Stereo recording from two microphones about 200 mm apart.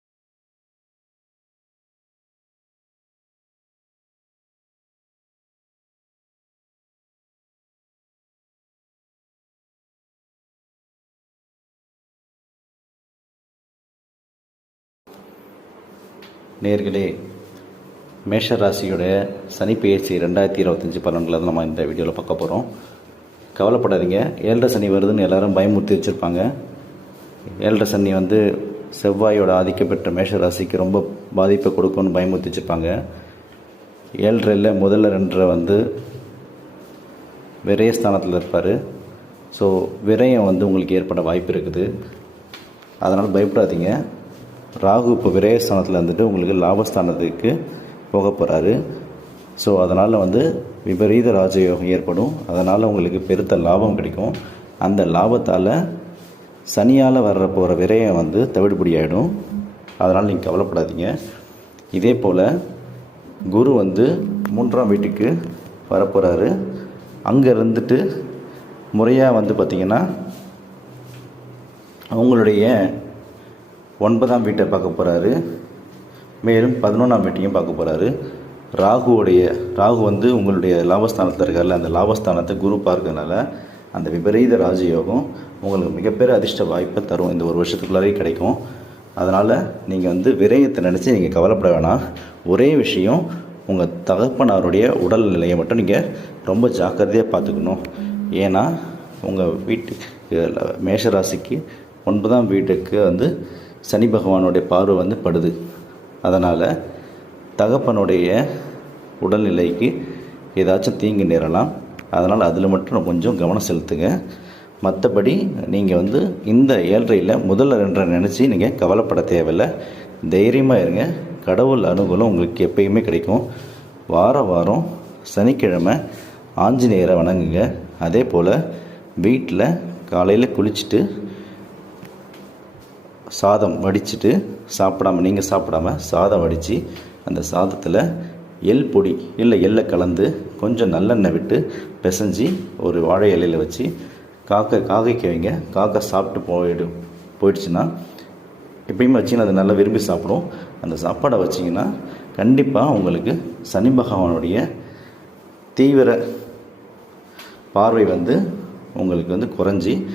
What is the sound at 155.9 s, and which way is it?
A man's voice, centre (ahead or behind).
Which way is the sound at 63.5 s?
5° left (ahead or behind).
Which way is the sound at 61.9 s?
Centre (ahead or behind).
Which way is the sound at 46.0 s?
15° left (ahead or behind).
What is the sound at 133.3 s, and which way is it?
Speech, centre (ahead or behind).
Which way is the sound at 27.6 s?
5° left (ahead or behind).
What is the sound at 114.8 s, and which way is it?
Speech, centre (ahead or behind).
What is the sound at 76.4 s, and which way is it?
Speech, 10° right (ahead or behind).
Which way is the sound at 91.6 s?
Centre (ahead or behind).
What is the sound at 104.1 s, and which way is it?
A man's voice, 5° left (ahead or behind).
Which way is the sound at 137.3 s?
Centre (ahead or behind).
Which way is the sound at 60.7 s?
25° left (ahead or behind).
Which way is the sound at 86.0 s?
5° right (ahead or behind).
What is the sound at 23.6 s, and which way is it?
A man's voice, 5° left (ahead or behind).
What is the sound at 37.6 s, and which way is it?
A man's voice, 5° left (ahead or behind).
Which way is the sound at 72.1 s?
Centre (ahead or behind).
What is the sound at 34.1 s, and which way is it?
A man's voice, 10° left (ahead or behind).